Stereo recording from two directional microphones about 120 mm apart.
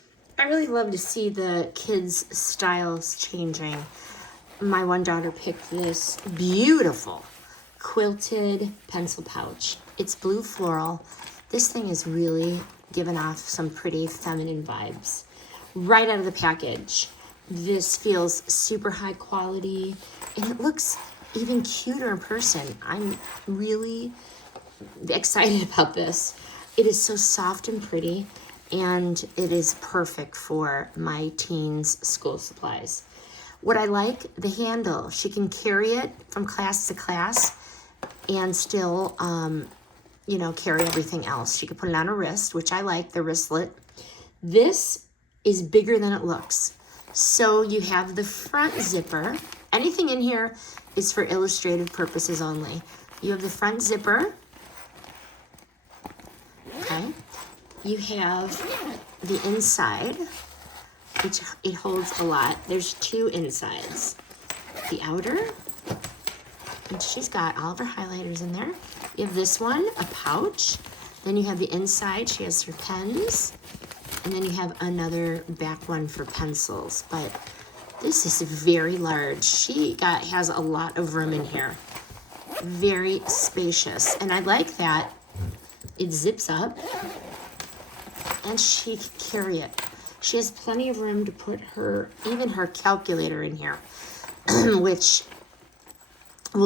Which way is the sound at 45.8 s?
30° left (ahead or behind).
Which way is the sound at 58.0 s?
50° left (ahead or behind).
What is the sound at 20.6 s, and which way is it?
Speech, 30° left (ahead or behind).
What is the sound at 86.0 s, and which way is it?
Speech, 50° left (ahead or behind).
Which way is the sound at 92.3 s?
35° left (ahead or behind).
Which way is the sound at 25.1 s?
30° left (ahead or behind).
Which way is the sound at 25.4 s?
45° left (ahead or behind).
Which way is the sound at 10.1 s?
30° left (ahead or behind).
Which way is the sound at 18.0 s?
30° left (ahead or behind).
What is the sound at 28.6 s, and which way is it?
Speech, 30° left (ahead or behind).